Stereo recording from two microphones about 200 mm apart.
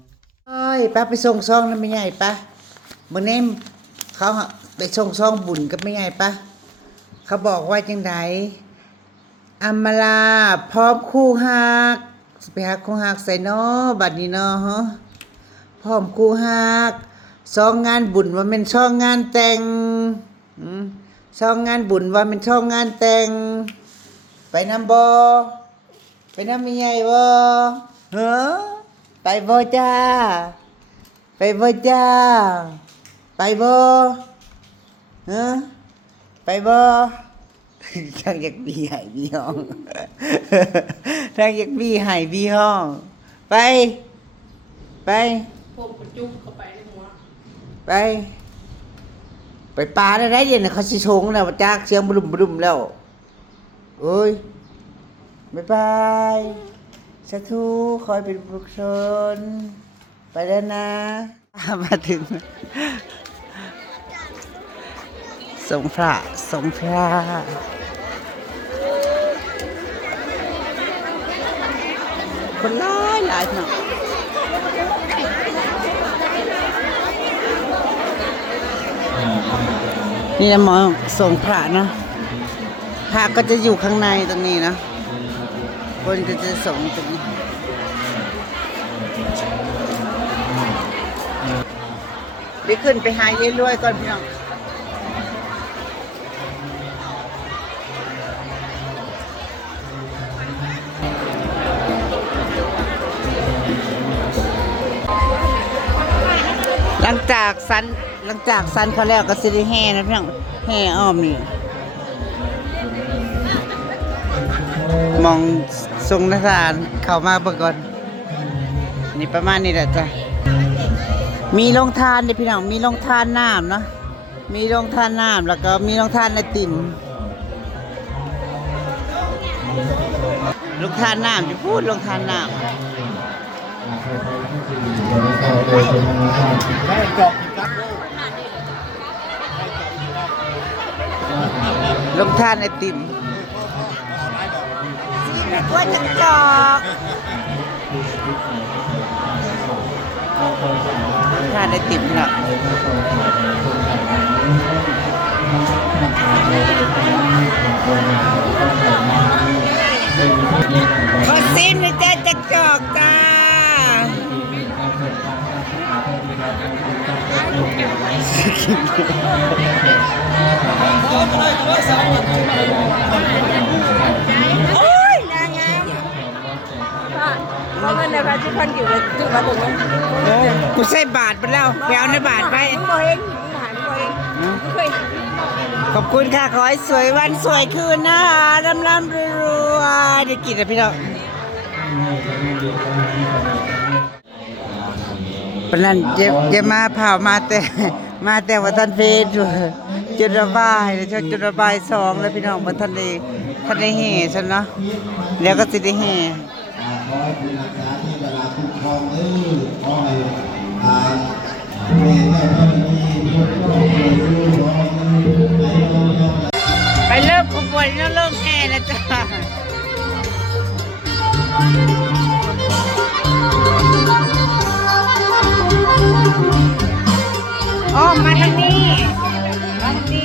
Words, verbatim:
เอ้ยป้าไปส่งซองนั่นไม่ใหญ่ป้าเมื่อนี้เขาไปส่งซองบุญกับไม่ใหญ่ป้าเขาบอกว่าจังไดอำมาลาพร้อมคู่ฮักไปฮักคู่ฮักใส่เนาะบัดนี้เนาะฮะพร้อมคู่ฮักซองงานบุญว่าเป็นช่องงานแต่งช่องงานบุญว่าเป็นช่องงานแต่งไปนำบ่ไปนำไม่ใหญ่บ่เฮ้อไปบ่จ้าไปบ่จ้าไปบ่เฮ้อไปบ่ช่างอยากบีหายบีห้องช่างอยากบีหายบีห้องไปไปผมกระจุกเข้าไปในหัวไปไปปลาได้ได้เย็นเขาสิชงแล้วจากเสียงบลุ่มบลุ่มแล้วเอ้ยบายบายสาธุคอยเป็นบุคคลไปแล้วนะมาถึงสงพระสงพระคนหลายหลายเนาะนี่นะหมอสงพระเนาะพระก็จะอยู่ข้างในตรงนี้นะคนจะจะสงตรงนี้ไปขึ้นไปหาเยรวยก่อนพี่น้องหลังจากสันหลังจากสันเขาแล้วก็สิได้แห่นะพี่น้องแห่อ้อมนี่มองทรงนักการเข้ามาเบิ่งก่อนนี่ประมาณนี้แหละจ้ะมีโรงทานนี่พี่น้องมีโรงทานน้ำเนาะมีโรงทานน้ำแล้วก็มีโรงทานไอติมโรงทานน้ำจะพูดโรงทานน้ำลงทานไอติมว่าจะจอกทานไอติมนะขอซิมนะจ๊ะจะจอกจ้าโอ้ยนางงามเพราะมันในพระจุพันอยู่ในจุพระบุญโอ้กูใส่บาทไปแล้วแปลวในบาทไปขอบคุณค่ะขอให้สวยวันสวยคืนนะคะร่ำร่ำรวยๆได้กินนะพี่น้องปนันจะจะมาเผามาแต่มาแต่วันทันเฟสจุดระบายแล้วจุดระบายสองแล้วพี่น้องวันทันได้ทันได้แห่ฉันเนาะแล้วก็จะได้แห่ไปเริ่มขบวนแล้วเริ่มแห่แล้วจ้าอ๋อมาทางนี้มาทางนี้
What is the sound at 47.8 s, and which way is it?
Speech, 10° right (ahead or behind).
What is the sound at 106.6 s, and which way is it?
Music, 5° left (ahead or behind).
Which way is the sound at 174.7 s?
40° right (ahead or behind).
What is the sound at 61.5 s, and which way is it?
Speech, 20° left (ahead or behind).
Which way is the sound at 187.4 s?
30° left (ahead or behind).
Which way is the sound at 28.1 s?
5° right (ahead or behind).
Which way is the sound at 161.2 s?
40° left (ahead or behind).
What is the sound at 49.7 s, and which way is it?
Speech, 15° right (ahead or behind).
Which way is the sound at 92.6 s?
20° left (ahead or behind).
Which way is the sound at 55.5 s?
15° right (ahead or behind).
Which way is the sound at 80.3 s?
25° left (ahead or behind).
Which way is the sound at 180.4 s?
65° left (ahead or behind).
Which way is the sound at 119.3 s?
Centre (ahead or behind).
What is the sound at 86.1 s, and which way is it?
Speech, 20° left (ahead or behind).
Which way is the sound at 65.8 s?
5° left (ahead or behind).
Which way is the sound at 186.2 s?
55° left (ahead or behind).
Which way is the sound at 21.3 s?
10° right (ahead or behind).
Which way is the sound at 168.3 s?
40° left (ahead or behind).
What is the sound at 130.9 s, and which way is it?
Speech, centre (ahead or behind).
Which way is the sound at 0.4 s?
20° right (ahead or behind).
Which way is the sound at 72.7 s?
10° left (ahead or behind).